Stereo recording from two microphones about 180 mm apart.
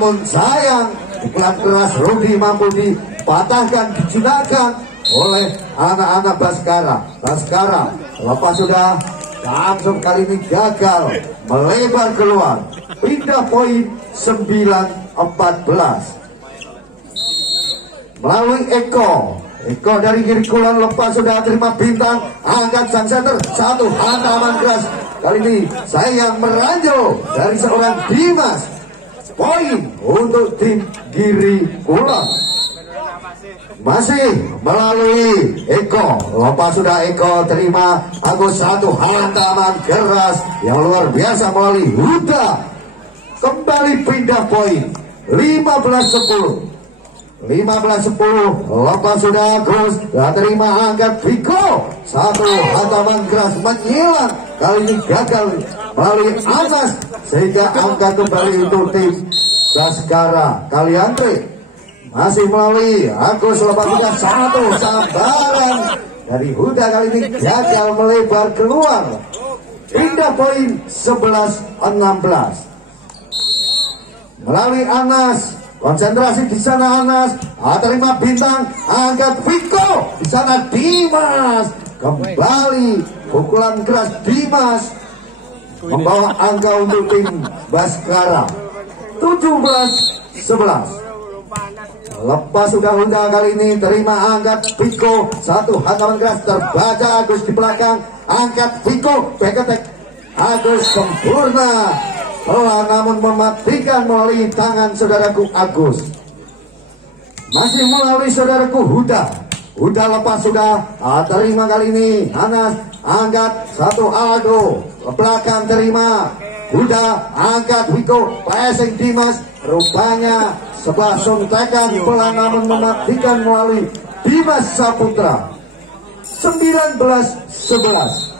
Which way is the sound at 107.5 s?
30° left (ahead or behind).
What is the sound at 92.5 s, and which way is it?
A man's voice, 30° left (ahead or behind).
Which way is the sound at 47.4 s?
35° left (ahead or behind).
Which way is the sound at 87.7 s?
30° left (ahead or behind).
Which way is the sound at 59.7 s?
30° left (ahead or behind).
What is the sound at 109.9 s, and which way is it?
A man's voice, 30° left (ahead or behind).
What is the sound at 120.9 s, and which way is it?
A man's voice, 35° left (ahead or behind).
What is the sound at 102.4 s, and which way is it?
A man's voice, 30° left (ahead or behind).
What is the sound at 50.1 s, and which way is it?
A man's voice, 35° left (ahead or behind).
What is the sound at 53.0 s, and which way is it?
A man's voice, 30° left (ahead or behind).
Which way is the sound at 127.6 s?
45° left (ahead or behind).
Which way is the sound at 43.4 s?
30° left (ahead or behind).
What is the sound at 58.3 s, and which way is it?
A man's voice, 30° right (ahead or behind).